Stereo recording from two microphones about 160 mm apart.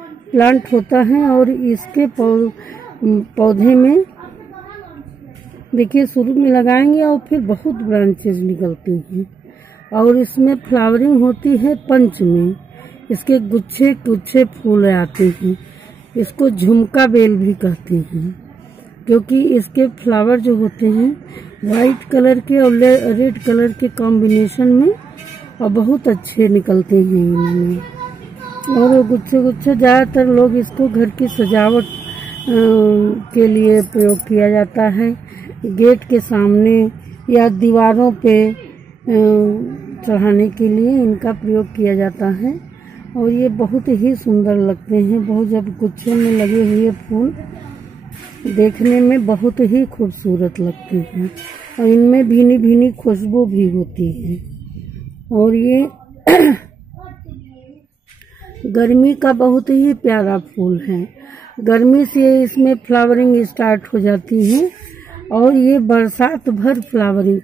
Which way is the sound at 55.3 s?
15° left (ahead or behind).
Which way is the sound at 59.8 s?
15° left (ahead or behind).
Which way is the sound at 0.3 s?
10° left (ahead or behind).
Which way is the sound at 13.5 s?
15° left (ahead or behind).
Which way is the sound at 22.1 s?
20° left (ahead or behind).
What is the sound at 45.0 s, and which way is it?
Speech, 10° left (ahead or behind).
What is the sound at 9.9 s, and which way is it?
Speech, 10° left (ahead or behind).